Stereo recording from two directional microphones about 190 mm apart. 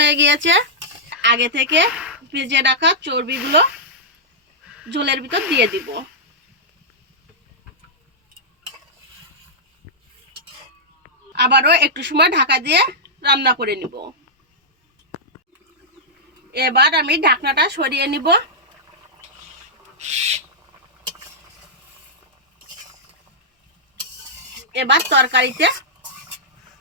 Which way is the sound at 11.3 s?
65° right (ahead or behind).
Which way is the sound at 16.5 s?
60° right (ahead or behind).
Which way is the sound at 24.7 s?
65° right (ahead or behind).